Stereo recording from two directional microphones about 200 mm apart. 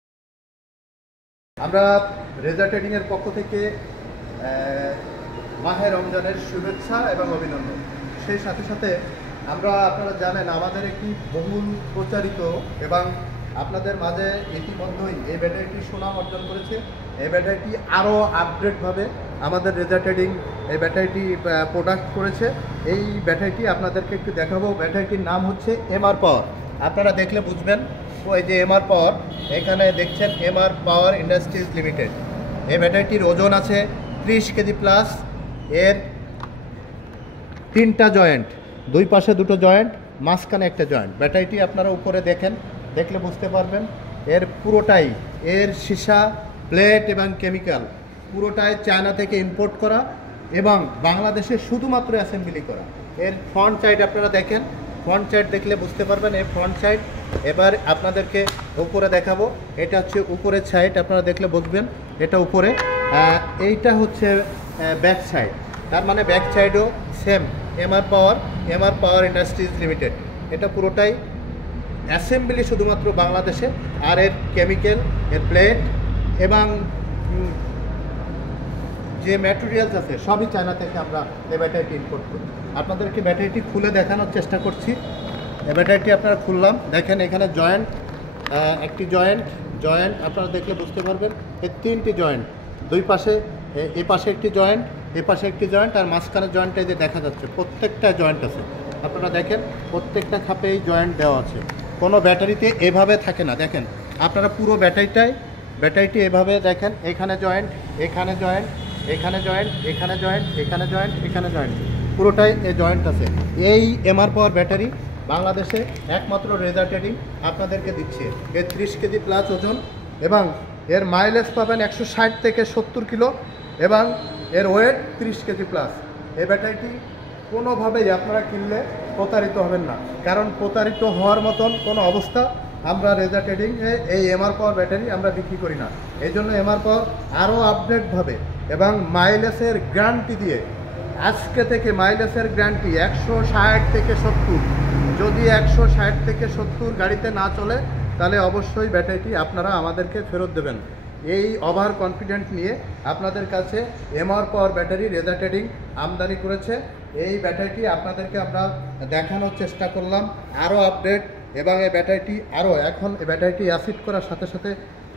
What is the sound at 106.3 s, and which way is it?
Speech, 40° left (ahead or behind).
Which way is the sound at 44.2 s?
55° left (ahead or behind).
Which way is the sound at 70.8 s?
55° left (ahead or behind).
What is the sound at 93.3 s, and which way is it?
A man's voice, 25° left (ahead or behind).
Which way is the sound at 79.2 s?
55° left (ahead or behind).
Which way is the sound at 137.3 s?
20° left (ahead or behind).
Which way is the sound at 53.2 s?
40° left (ahead or behind).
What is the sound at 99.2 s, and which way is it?
A man's voice, 30° left (ahead or behind).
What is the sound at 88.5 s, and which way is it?
Speech, 30° left (ahead or behind).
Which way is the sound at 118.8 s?
60° left (ahead or behind).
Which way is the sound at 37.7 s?
55° left (ahead or behind).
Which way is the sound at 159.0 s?
40° left (ahead or behind).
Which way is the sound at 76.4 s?
45° left (ahead or behind).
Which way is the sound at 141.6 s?
10° left (ahead or behind).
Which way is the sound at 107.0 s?
5° left (ahead or behind).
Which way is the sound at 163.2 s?
10° left (ahead or behind).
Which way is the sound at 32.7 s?
60° left (ahead or behind).